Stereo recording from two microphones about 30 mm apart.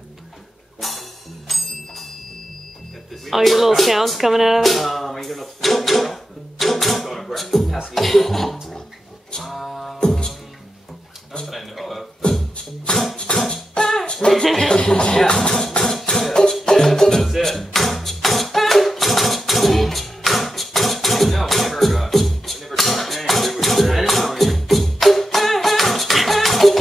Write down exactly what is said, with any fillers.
Oh, your little sounds coming out of it? Um, are you going to pass it? Um, not that I know of. Yeah. Yeah, that's it. No, we never, uh, we never talked. I know.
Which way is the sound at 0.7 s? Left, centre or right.
Centre.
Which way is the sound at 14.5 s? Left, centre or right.
Left.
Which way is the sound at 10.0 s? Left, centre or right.
Centre.